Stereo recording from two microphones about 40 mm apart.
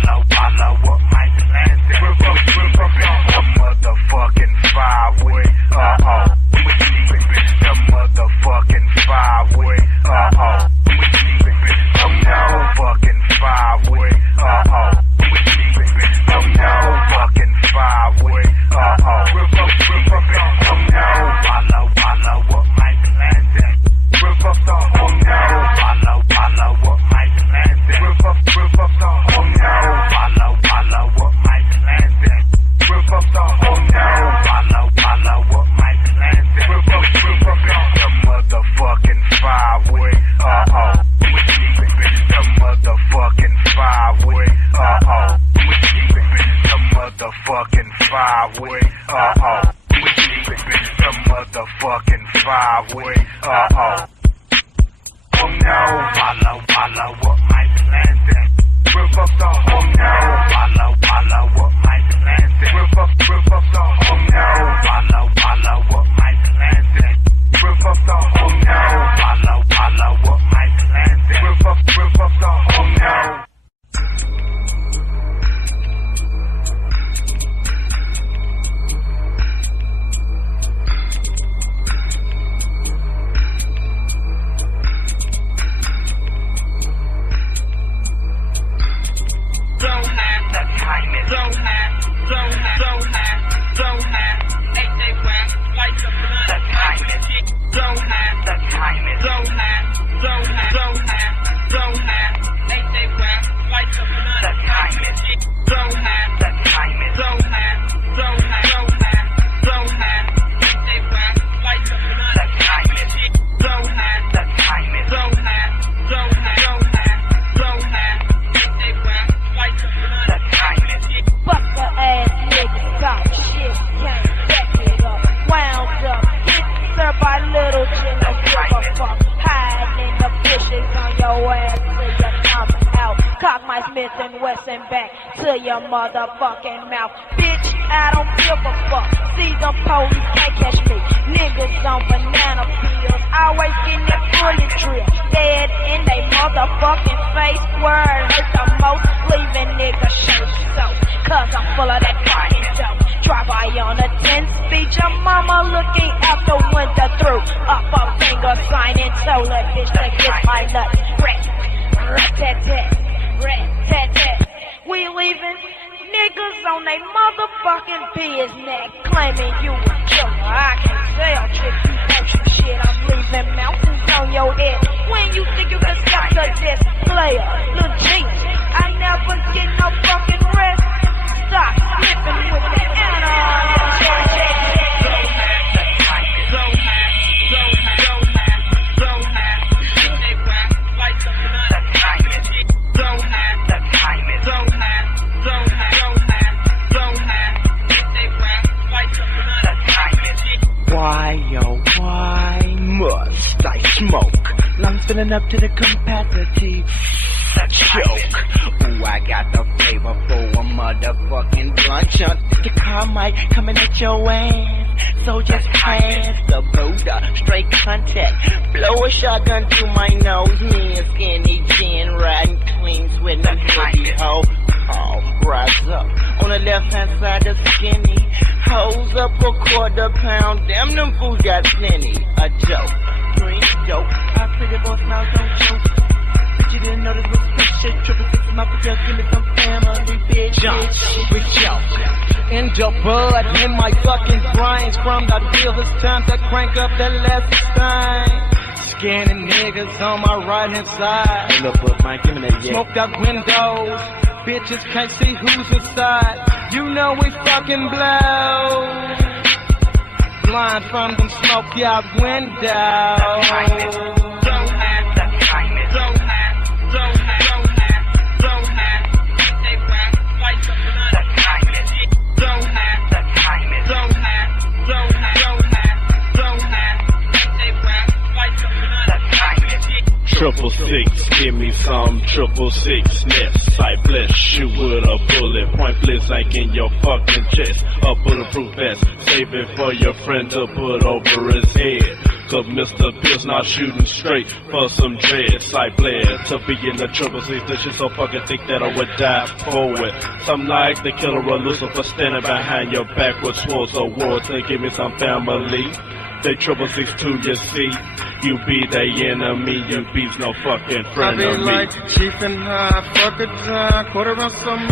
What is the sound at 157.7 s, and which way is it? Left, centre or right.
Music, right.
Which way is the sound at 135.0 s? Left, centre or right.
Right.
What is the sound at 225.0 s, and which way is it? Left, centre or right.
Music, right.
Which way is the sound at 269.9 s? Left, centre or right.
Right.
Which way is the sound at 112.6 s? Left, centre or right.
Right.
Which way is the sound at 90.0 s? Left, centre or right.
Right.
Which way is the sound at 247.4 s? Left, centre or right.
Right.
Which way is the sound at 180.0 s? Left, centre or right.
Right.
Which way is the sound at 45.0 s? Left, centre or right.
Right.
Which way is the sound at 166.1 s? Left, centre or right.
Right.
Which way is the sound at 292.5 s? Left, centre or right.
Right.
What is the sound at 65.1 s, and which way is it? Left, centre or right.
Music, right.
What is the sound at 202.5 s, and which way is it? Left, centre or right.
Music, right.